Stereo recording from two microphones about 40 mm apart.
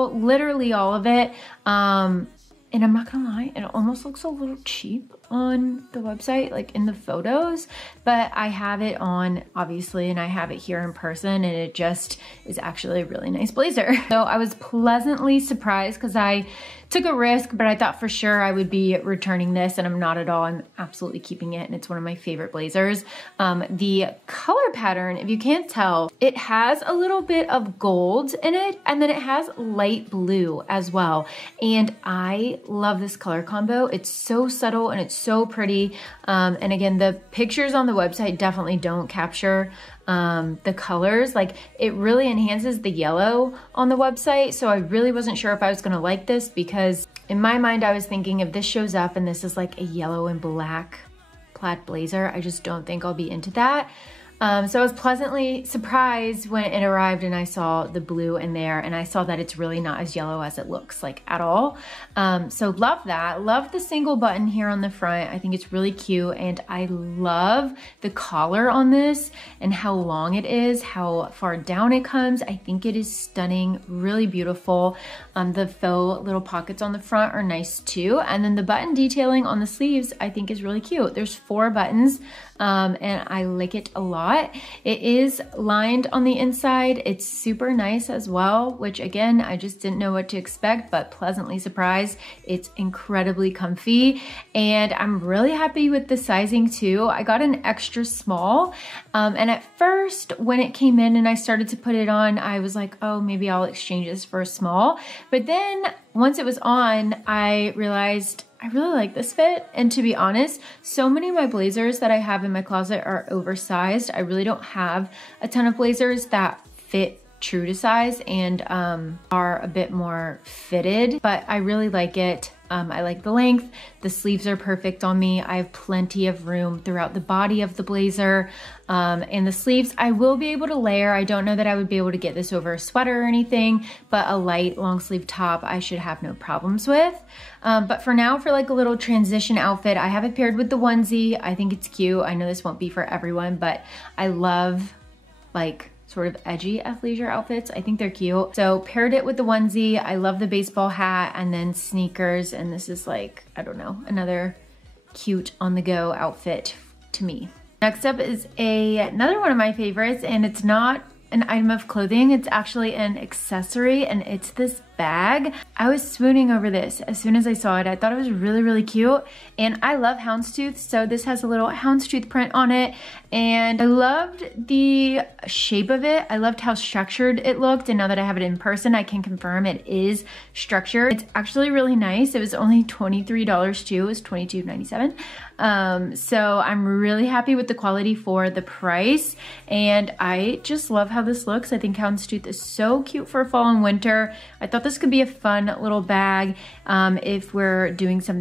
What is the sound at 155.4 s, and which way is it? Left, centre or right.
Speech, centre.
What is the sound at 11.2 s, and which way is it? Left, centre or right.
Speech, centre.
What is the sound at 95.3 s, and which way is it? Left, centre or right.
Speech, centre.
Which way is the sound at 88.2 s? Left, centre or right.
Centre.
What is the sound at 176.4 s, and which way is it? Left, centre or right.
Speech, centre.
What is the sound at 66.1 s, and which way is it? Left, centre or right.
Speech, centre.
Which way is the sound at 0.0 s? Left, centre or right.
Centre.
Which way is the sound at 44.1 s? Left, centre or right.
Centre.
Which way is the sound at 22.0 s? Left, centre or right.
Centre.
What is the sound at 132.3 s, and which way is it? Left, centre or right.
Speech, centre.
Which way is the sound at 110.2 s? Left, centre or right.
Centre.